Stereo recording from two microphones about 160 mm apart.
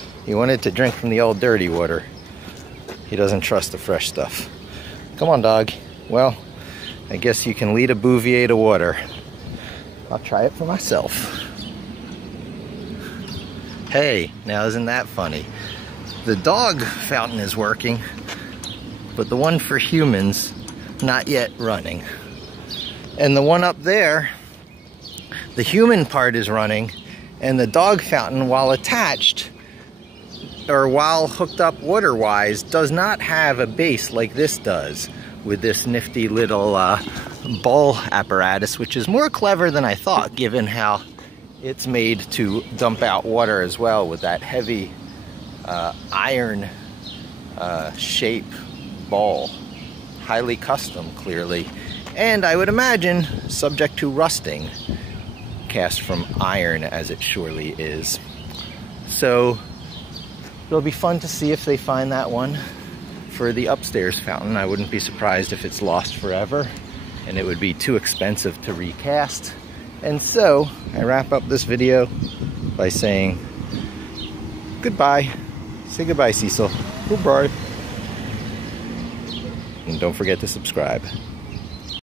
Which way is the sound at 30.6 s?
5° left (ahead or behind).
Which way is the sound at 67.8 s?
10° left (ahead or behind).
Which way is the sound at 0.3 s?
20° left (ahead or behind).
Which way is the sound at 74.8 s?
15° left (ahead or behind).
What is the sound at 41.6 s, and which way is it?
Speech, 15° left (ahead or behind).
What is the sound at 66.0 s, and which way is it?
Speech, 40° left (ahead or behind).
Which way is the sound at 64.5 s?
25° left (ahead or behind).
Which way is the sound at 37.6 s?
Centre (ahead or behind).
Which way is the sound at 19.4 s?
10° left (ahead or behind).